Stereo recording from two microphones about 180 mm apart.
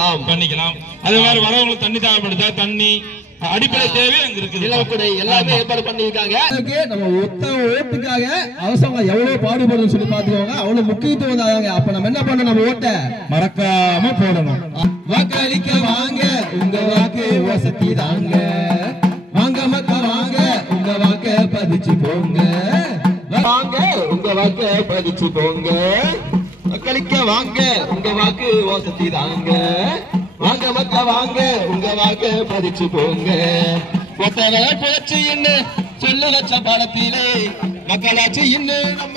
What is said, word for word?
பண்ணிக்கலாம். அதே மாதிரி வரவங்களுக்கு தண்ணி தேவைப்படுதா, தண்ணி அடிப்படை தேவை அங்க இருக்குது, எல்லாமே ஏற்பாடு பண்ணிருக்காங்க. நம்ம ஒத்த ஓட்டுக்காக அவசரம் எவ்வளவு பாடுபடுதுன்னு சொல்லி பாத்துக்கோங்க. அவ்வளவு முக்கியத்துவம் தாங்க. அப்ப நம்ம என்ன பண்ணணும், நம்ம ஓட்ட மறக்காம போடணும். வாக்களிக்க வாங்க, உங்க வாக்கு வசதி தாங்க. வாங்க மக்கா வாங்க, உங்க வாக்க பதிச்சு போங்க. வாங்க உங்க வாக்க பதிச்சு போங்க. வாக்களிக்க வாங்க, உங்க வாக்கு வசதி தாங்க. வாங்க மக்கா வாங்க, உங்க வாக்க பதிச்சு போங்க. ஒத்தனை புரட்சி என்ன சொல்லு லட்சம் பாலத்திலே மக்களாட்சி இன்னும்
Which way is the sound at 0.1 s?
5° left (ahead or behind).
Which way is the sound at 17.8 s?
Centre (ahead or behind).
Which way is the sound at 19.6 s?
Centre (ahead or behind).